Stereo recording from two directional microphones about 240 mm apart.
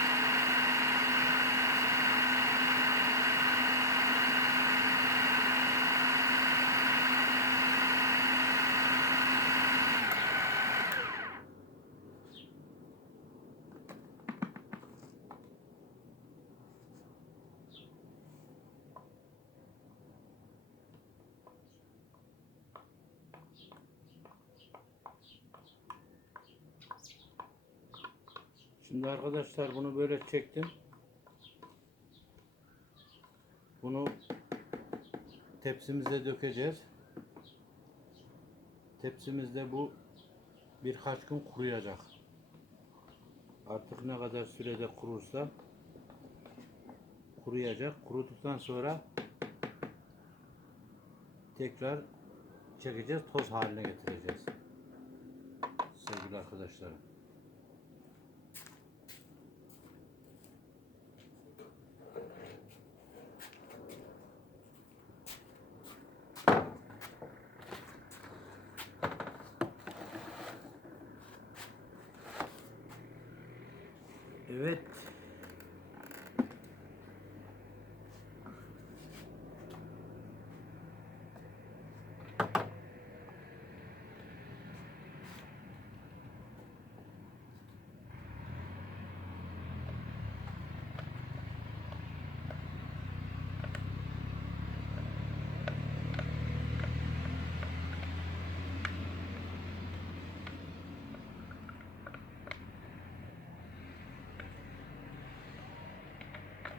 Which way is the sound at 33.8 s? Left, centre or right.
Centre.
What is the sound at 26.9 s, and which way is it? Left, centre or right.
Bird, centre.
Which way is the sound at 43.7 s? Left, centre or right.
Centre.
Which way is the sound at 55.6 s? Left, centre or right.
Centre.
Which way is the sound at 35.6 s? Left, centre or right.
Centre.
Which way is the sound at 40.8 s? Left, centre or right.
Centre.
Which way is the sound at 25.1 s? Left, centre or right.
Centre.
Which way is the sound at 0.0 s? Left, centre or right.
Centre.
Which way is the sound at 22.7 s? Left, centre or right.
Centre.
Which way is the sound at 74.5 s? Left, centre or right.
Centre.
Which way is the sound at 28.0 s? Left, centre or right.
Centre.